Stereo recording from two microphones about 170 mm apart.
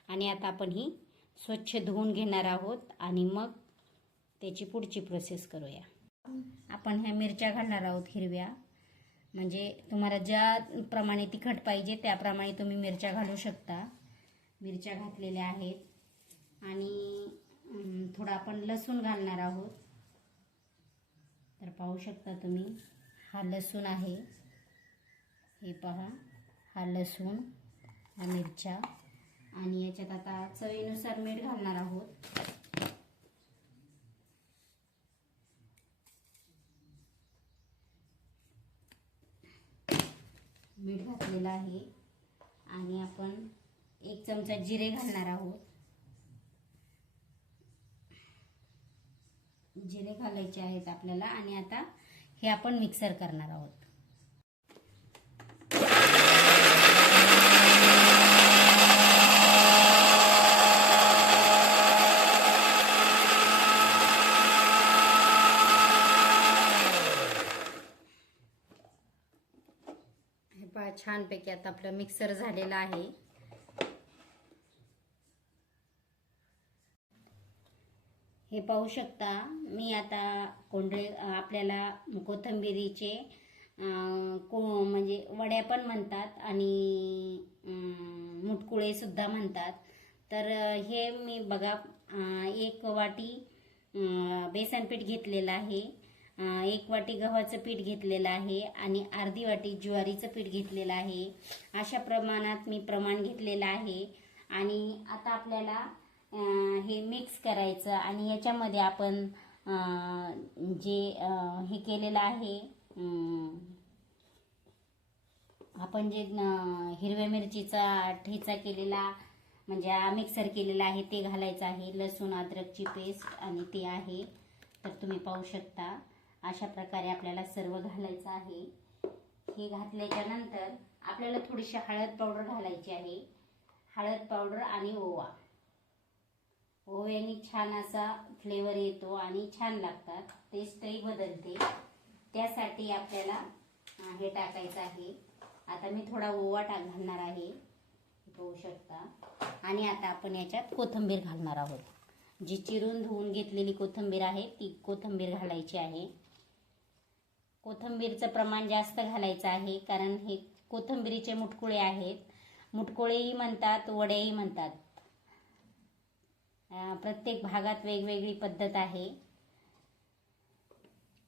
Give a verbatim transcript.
आणि आता आपण ही स्वच्छ धुवून घेणार आहोत आणि मग त्याची पुढची प्रोसेस करूया। आपण ह्या मिरच्या घालणार आहोत हिरव्या, म्हणजे तुम्हाला ज्या प्रमाणे तिखट पाहिजे त्याप्रमाणे तुम्ही मिरच्या घालू शकता। मिरच्या घातलेल्या आहेत आणि थोडा आपण लसूण घालणार आहोत। तर पाहू शकता तुम्ही, हा लसूण आहे, हे पहा, हा लसूण, हा मिरच्या, आणि याच्यात आता चवीनुसार मीठ घालणार आहोत। मीठ घातलेलं आहे आणि आपण एक चमचा जिरे घालणार आहोत। जिरे घालायचे आहेत आपल्याला आणि आता हे आपण मिक्सर करणार आहोत। हे पहा, छानपैकी आता आपलं मिक्सर झालेलं आहे। हे पाहू शकता, मी आता कोंडळे आपल्याला कोथिंबीरीचे को म्हणजे वड्या पण म्हणतात आणि मुटकुळे सुद्धा म्हणतात। तर हे मी बघा एक वाटी बेसन पीठ घेतलेलं आहे, एक वाटी गव्हाचं पीठ घेतलेलं आहे आणि अर्धी वाटी ज्वारीचं पीठ घेतलेलं आहे। अशा प्रमाणात मी प्रमाण घेतलेलं आहे आणि आता आपल्याला हे मिक्स करायचं आणि याच्यामध्ये आपण जे हे केलेलं आहे, आपण जे हिरव्या मिरचीचा ठेचा केलेला म्हणजे मिक्सर केलेला आहे ते घालायचं आहे। लसूण अद्रकची पेस्ट आणि ते आहे। तर तुम्ही पाहू शकता अशा प्रकारे आपल्याला सर्व घालायचं आहे। हे घातल्याच्या नंतर आपल्याला थोडीशी हळद पावडर घालायची आहे। हळद पावडर आणि ओवा, ओव्याने छान असा फ्लेवर येतो आणि छान लागतात, टेस्टही बदलते। त्यासाठी आपल्याला हे टाकायचं आहे। आता मी थोडा ओवा टाक घालणार आहे, पाहू शकता। आणि आता आपण याच्यात कोथिंबीर घालणार आहोत, जी चिरून धुवून घेतलेली कोथिंबीर आहे ती कोथिंबीर घालायची आहे। कोथिंबीरचं प्रमाण जास्त घालायचं आहे कारण हे कोथिंबीरीचे मुटकुळे आहेत, मुटकुळेही म्हणतात, वड्याही म्हणतात। प्रत्येक भागात वेगवेगळी पद्धत आहे।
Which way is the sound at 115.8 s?
30° left (ahead or behind).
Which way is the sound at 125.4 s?
10° left (ahead or behind).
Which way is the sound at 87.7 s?
40° left (ahead or behind).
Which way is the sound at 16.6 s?
55° left (ahead or behind).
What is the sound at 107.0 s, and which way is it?
A woman's voice, 35° left (ahead or behind).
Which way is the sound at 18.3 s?
55° left (ahead or behind).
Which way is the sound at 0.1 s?
35° left (ahead or behind).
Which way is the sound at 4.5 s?
30° left (ahead or behind).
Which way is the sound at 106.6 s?
50° left (ahead or behind).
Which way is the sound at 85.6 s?
40° left (ahead or behind).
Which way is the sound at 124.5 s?
Centre (ahead or behind).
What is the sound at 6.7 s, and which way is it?
A woman's voice, 50° left (ahead or behind).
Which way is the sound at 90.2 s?
45° left (ahead or behind).